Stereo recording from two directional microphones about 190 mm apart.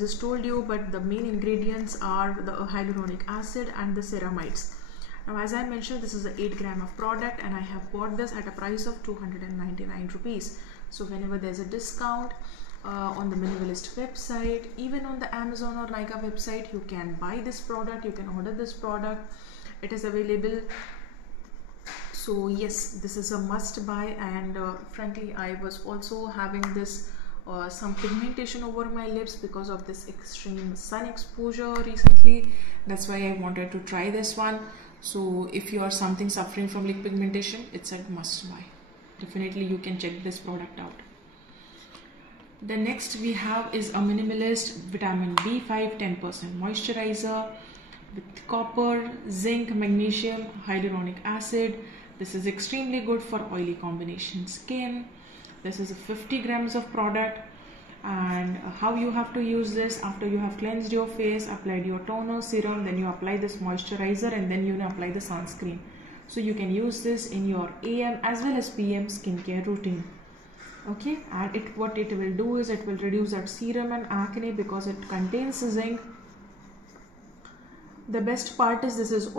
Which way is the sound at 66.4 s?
35° right (ahead or behind).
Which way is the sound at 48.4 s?
40° right (ahead or behind).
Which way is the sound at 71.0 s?
40° right (ahead or behind).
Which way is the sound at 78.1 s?
35° right (ahead or behind).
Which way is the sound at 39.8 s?
40° right (ahead or behind).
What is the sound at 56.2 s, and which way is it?
A woman's voice, 35° right (ahead or behind).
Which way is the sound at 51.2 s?
45° right (ahead or behind).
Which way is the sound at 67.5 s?
40° right (ahead or behind).